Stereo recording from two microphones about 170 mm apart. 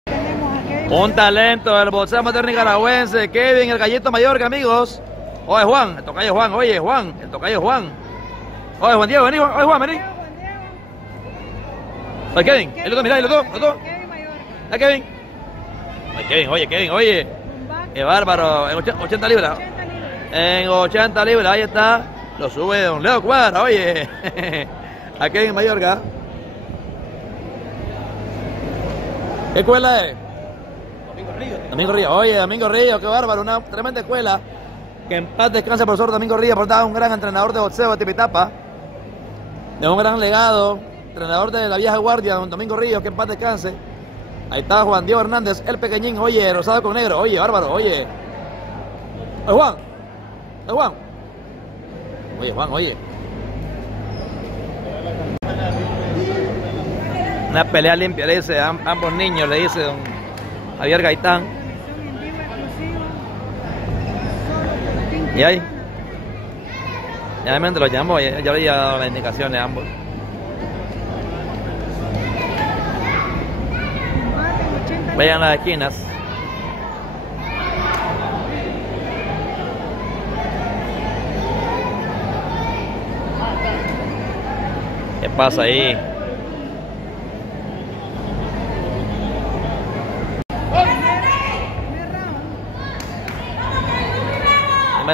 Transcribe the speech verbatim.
Un talento del boxeo amateur nicaragüense, Kevin el Gallito Mallorca, amigos. Oye, Juan, el tocayo Juan, oye, Juan, el tocayo Juan. Oye, Juan Diego, vení, Juan, oye, Juan, vení. Oye, Kevin, el otro, mirá, el otro, el otro. Oye, Kevin. Oye, Kevin, oye, Kevin, oye. Qué bárbaro, en ochenta libras. En ochenta libras, ahí está. Lo sube don Leo Cuadra, oye. A Kevin Mallorca. ¿Qué escuela es? Domingo Río. Domingo Río, oye, Domingo Río, qué bárbaro, una tremenda escuela. Que en paz descanse el profesor Domingo Río, por estar un gran entrenador de boxeo de Tipitapa. De un gran legado, entrenador de la vieja guardia, don Domingo Río, que en paz descanse. Ahí está Juan Diego Hernández, el pequeñín, oye, rosado con negro, oye, bárbaro, oye. Oye, Juan. Oye, Juan. Oye, Juan, oye. Una pelea limpia, le dice, ambos niños, le dice don Javier Gaitán. Y ahí. Ya me lo llamó, ya, ya había dado las indicaciones a ambos. Vean las esquinas. ¿Qué pasa ahí?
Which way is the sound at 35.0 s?
40° right (ahead or behind).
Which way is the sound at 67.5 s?
10° right (ahead or behind).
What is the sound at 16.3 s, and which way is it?
Speech, 5° right (ahead or behind).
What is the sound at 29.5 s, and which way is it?
A man's voice, 25° right (ahead or behind).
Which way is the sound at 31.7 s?
25° right (ahead or behind).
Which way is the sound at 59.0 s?
Centre (ahead or behind).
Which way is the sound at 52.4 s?
25° right (ahead or behind).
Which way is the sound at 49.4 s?
30° right (ahead or behind).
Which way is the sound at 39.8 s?
30° right (ahead or behind).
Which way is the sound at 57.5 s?
10° right (ahead or behind).